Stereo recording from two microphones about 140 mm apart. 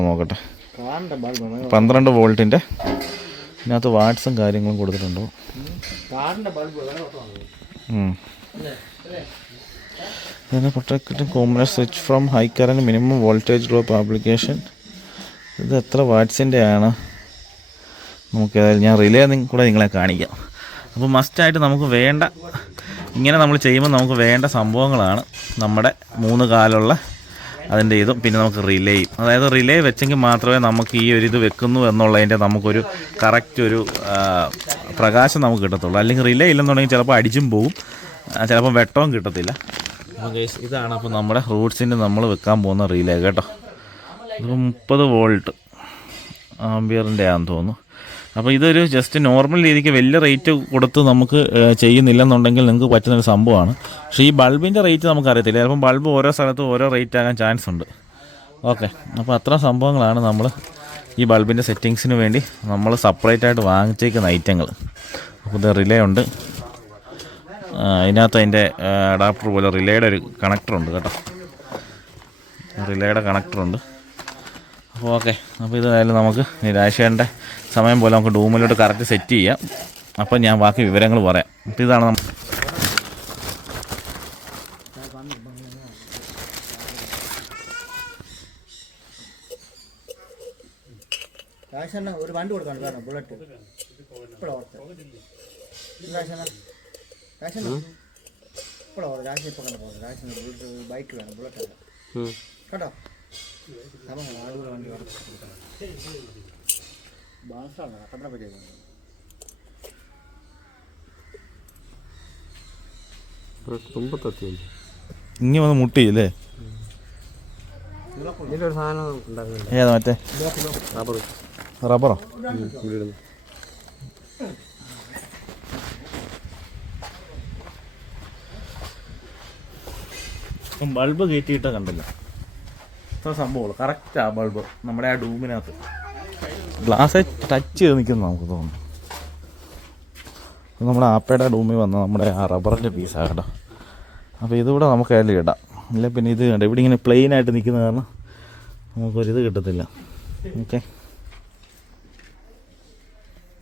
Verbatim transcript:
നോക്കട്ടെ. പന്ത്രണ്ട് വോൾട്ടിൻ്റെ ഇതിനകത്ത് വാട്ട്സും കാര്യങ്ങളും കൊടുത്തിട്ടുണ്ടോ? Protect common switch from high current minimum voltage drop application. ഇത് എത്ര വാട്ട്സിൻ്റെ ആണ്? നമുക്ക് ഏതായാലും ഞാൻ റിലേ കൂടെ നിങ്ങളെ കാണിക്കാം. അപ്പോൾ മസ്റ്റായിട്ട് നമുക്ക് വേണ്ട, ഇങ്ങനെ നമ്മൾ ചെയ്യുമ്പോൾ നമുക്ക് വേണ്ട സംഭവങ്ങളാണ് നമ്മുടെ മൂന്ന് കാലുള്ള അതിൻ്റെ ഇതും പിന്നെ നമുക്ക് റിലേയും. അതായത് റിലേ വെച്ചെങ്കിൽ മാത്രമേ നമുക്ക് ഈ ഒരു ഇത് വെക്കുന്നു എന്നുള്ളതിൻ്റെ നമുക്കൊരു കറക്റ്റ് ഒരു പ്രകാശം നമുക്ക് കിട്ടത്തുള്ളൂ. അല്ലെങ്കിൽ റിലേ ഇല്ലെന്നുണ്ടെങ്കിൽ ചിലപ്പോൾ അടിച്ചും പോവും, ചിലപ്പോൾ വെട്ടവും കിട്ടത്തില്ല. അപ്പോൾ ഗൈസ് ഇതാണ് അപ്പോൾ നമ്മുടെ റൂട്ട്സിൻ്റെ നമ്മൾ വെക്കാൻ പോകുന്ന റിലേ കേട്ടോ. ഇത് മുപ്പത് വോൾട്ട് ആംബിയറിൻ്റെ ആണെന്ന് തോന്നുന്നു. അപ്പോൾ ഇതൊരു ജസ്റ്റ് നോർമൽ രീതിക്ക് വലിയ റേറ്റ് കൊടുത്ത് നമുക്ക് ചെയ്യുന്നില്ലെന്നുണ്ടെങ്കിൽ നിങ്ങൾക്ക് പറ്റുന്നൊരു സംഭവമാണ്. പക്ഷേ ഈ ബൾബിൻ്റെ റേറ്റ് നമുക്കറിയത്തില്ല, ചിലപ്പം ബൾബ് ഓരോ സ്ഥലത്തും ഓരോ റേറ്റ് ആകാൻ ചാൻസ് ഉണ്ട്. ഓക്കെ, അപ്പോൾ അത്ര സംഭവങ്ങളാണ് നമ്മൾ ഈ ബൾബിൻ്റെ സെറ്റിങ്സിന് വേണ്ടി നമ്മൾ സെപ്പറേറ്റ് ആയിട്ട് വാങ്ങിച്ചേക്കുന്ന ഐറ്റങ്ങൾ. അപ്പോൾ ഇത് റിലേ ഉണ്ട്, ഇതിനകത്ത് അതിൻ്റെ അഡാപ്റ്റർ പോലെ റിലേയുടെ ഒരു കണക്ടറുണ്ട് കേട്ടോ, റിലേയുടെ കണക്ടറുണ്ട്. അപ്പോൾ ഓക്കെ, അപ്പോൾ ഇതായാലും നമുക്ക് രാശിയുടെ സമയം പോലെ നമുക്ക് ഡൂമിലോട്ട് കറക്റ്റ് സെറ്റ് ചെയ്യാം. അപ്പം ഞാൻ ബാക്കി വിവരങ്ങൾ പറയാം. അപ്പോൾ ഇതാണ് നമ്മൾ ഒരു വണ്ടി കൊടുക്കണം ബുള്ളറ്റ് ബൈക്ക് വേണം, ബുള്ളറ്റ് കേട്ടോ. ബാസാണ് കട്ടനെ പറ്റി ഇങ്ങനെ വന്ന് മുട്ടിയില്ലേ? ഇതിലൊരു സാധനം ഏതാ മറ്റേ റബ്ബർ റബ്ബറോ? ബൾബ് കയറ്റിയിട്ട കണ്ടില്ല, ഇത്ര സംഭവമുള്ളൂ. കറക്റ്റാ ബൾബ് നമ്മുടെ ആ ഡൂമിനകത്ത് ഗ്ലാസ് ടച്ച് ചെയ്ത് നിൽക്കുന്നു നമുക്ക് തോന്നുന്നു. നമ്മുടെ ആപ്പയുടെ ഡൂമിൽ വന്ന നമ്മുടെ ആ റബ്ബറിൻ്റെ പീസാണ് കേട്ടോ. അപ്പോൾ ഇതുകൂടെ നമുക്ക് അതിൽ ഇടാം. ഇല്ല പിന്നെ ഇത് കണ്ട ഇവിടെ ഇങ്ങനെ പ്ലെയിൻ ആയിട്ട് നിൽക്കുന്ന കാരണം നമുക്കൊരിത് കിട്ടത്തില്ല. ഓക്കെ,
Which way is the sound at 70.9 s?
30° left (ahead or behind).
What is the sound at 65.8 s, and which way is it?
Speech, 20° left (ahead or behind).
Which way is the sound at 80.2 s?
10° right (ahead or behind).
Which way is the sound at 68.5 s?
10° left (ahead or behind).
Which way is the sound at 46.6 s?
5° left (ahead or behind).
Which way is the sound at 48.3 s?
Centre (ahead or behind).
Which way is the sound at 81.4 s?
15° left (ahead or behind).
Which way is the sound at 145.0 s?
15° left (ahead or behind).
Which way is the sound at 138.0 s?
25° left (ahead or behind).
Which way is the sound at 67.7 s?
45° left (ahead or behind).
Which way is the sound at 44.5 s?
5° left (ahead or behind).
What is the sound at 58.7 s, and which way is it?
A man's voice, 50° left (ahead or behind).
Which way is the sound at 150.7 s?
5° right (ahead or behind).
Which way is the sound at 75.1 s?
45° left (ahead or behind).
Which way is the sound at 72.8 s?
15° left (ahead or behind).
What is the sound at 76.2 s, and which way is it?
Speech, 10° left (ahead or behind).